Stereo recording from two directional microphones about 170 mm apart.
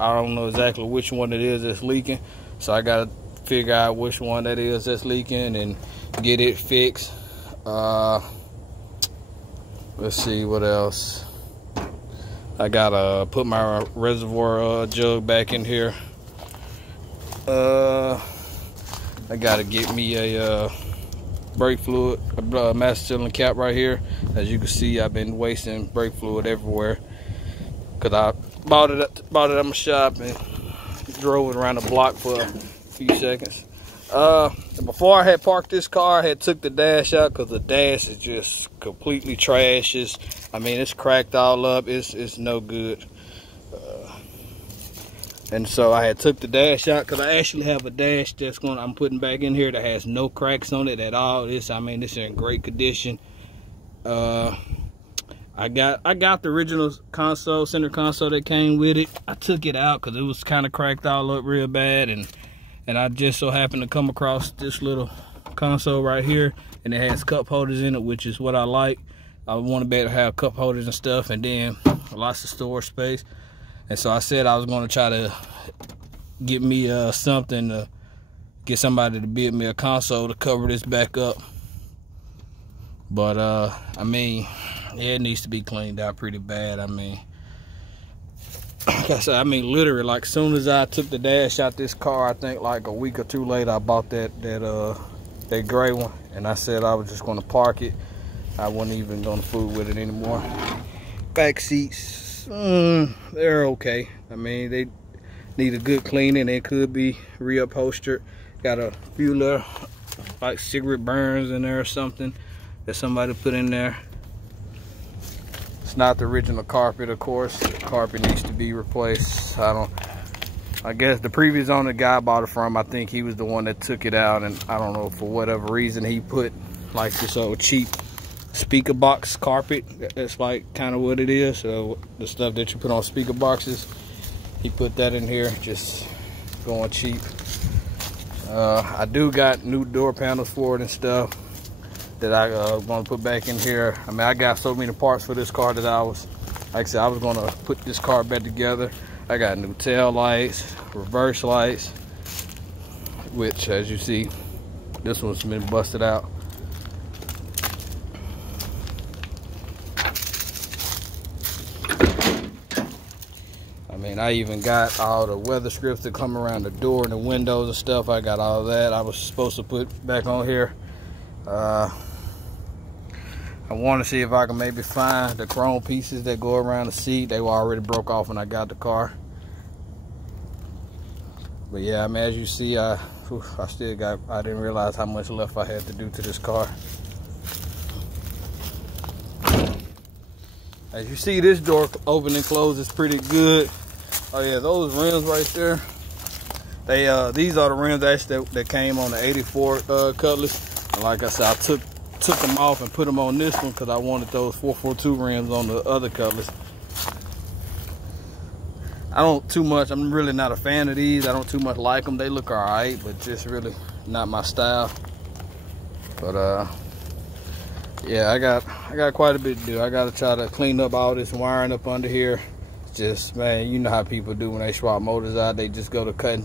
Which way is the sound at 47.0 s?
25° right (ahead or behind).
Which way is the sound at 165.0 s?
20° right (ahead or behind).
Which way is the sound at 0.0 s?
15° right (ahead or behind).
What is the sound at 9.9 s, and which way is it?
Speech, 20° right (ahead or behind).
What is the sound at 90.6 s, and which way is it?
Speech, 25° right (ahead or behind).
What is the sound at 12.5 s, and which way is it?
Speech, 10° right (ahead or behind).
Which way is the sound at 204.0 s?
35° right (ahead or behind).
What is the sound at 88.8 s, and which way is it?
Speech, 50° right (ahead or behind).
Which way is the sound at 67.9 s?
35° right (ahead or behind).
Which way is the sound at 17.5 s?
15° right (ahead or behind).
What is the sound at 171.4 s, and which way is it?
Speech, 15° right (ahead or behind).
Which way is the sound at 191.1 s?
Centre (ahead or behind).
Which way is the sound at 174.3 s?
20° right (ahead or behind).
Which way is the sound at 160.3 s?
Centre (ahead or behind).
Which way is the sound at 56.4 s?
20° right (ahead or behind).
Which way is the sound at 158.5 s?
5° left (ahead or behind).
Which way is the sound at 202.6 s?
35° right (ahead or behind).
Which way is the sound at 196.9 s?
20° right (ahead or behind).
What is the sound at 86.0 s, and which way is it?
Speech, 20° right (ahead or behind).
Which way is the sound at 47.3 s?
40° right (ahead or behind).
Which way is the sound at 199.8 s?
30° right (ahead or behind).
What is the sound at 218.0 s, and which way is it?
Speech, 5° right (ahead or behind).